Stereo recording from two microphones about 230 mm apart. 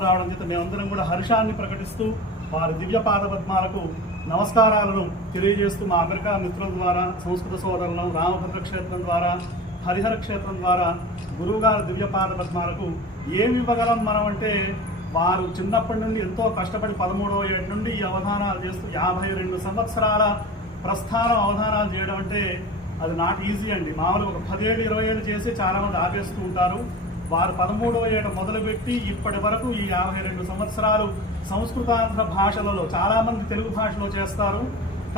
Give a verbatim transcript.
రావడం చేత మేమందరం కూడా హర్షాన్ని ప్రకటిస్తూ వారి దివ్య పాద పద్మాలకు నమస్కారాలను తెలియజేస్తూ మా అమెరికా మిత్రుల ద్వారా, సంస్కృత సోదరులను, రామభద్ర క్షేత్రం ద్వారా, హరిహర క్షేత్రం ద్వారా గురువుగారి దివ్య పాద పద్మాలకు ఏమి ఇవ్వగలం మనం అంటే, వారు చిన్నప్పటి నుండి ఎంతో కష్టపడి పదమూడవ ఏడు నుండి ఈ అవధానాలు చేస్తూ యాభై రెండు సంవత్సరాల ప్రస్థానం అవధానాలు చేయడం అంటే అది నాట్ ఈజీ అండి. మామూలుగా ఒక పదేళ్ళు ఇరవై ఏళ్ళు చేసి చాలామంది ఆపేస్తూ ఉంటారు. వారు పదమూడవ ఏట మొదలుపెట్టి ఇప్పటి వరకు ఈ యాభై రెండు సంవత్సరాలు సంస్కృతాంధ్ర భాషలలో, చాలామంది తెలుగు భాషలో చేస్తారు.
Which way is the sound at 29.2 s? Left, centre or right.
Centre.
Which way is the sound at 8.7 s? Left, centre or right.
Centre.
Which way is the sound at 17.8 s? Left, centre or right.
Centre.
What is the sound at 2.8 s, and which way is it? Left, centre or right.
A man's voice, centre.